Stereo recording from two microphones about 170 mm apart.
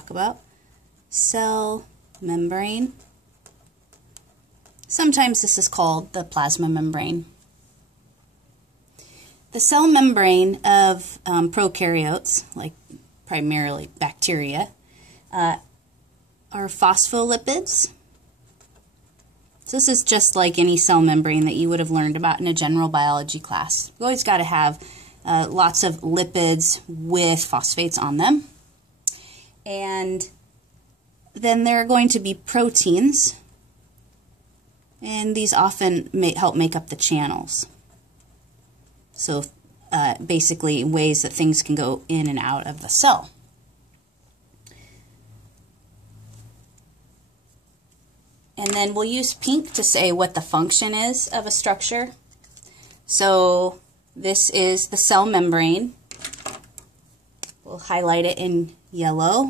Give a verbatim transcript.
about cell membrane. Sometimes this is called the plasma membrane. The cell membrane of um, prokaryotes, like primarily bacteria, uh, are phospholipids. So this is just like any cell membrane that you would have learned about in a general biology class. You always got to have uh, lots of lipids with phosphates on them. And then there are going to be proteins, and these often may help make up the channels. So uh, basically ways that things can go in and out of the cell. And then we'll use pink to say what the function is of a structure. So this is the cell membrane. We'll highlight it in yellow.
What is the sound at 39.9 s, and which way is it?
Speech, 40° right (ahead or behind).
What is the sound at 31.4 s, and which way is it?
Speech, 45° right (ahead or behind).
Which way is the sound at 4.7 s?
50° right (ahead or behind).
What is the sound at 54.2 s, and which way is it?
A woman's voice, 30° right (ahead or behind).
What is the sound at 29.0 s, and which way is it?
Clicking, 35° right (ahead or behind).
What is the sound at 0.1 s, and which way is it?
Speech, 50° right (ahead or behind).